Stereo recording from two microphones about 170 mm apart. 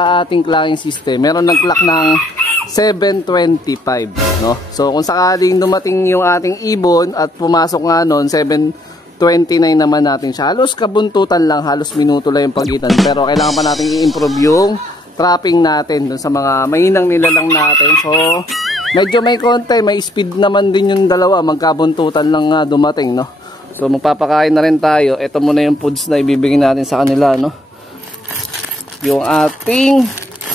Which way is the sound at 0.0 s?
30° left (ahead or behind).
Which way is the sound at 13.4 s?
Centre (ahead or behind).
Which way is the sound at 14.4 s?
20° left (ahead or behind).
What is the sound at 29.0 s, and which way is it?
Speech, 5° left (ahead or behind).